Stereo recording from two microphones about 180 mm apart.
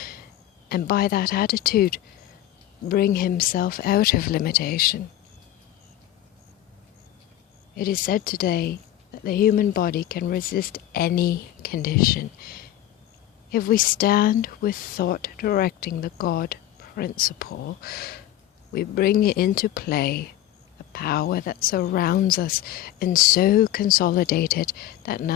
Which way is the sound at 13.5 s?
50° left (ahead or behind).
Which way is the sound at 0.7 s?
55° left (ahead or behind).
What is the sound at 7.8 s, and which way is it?
Speech, 50° left (ahead or behind).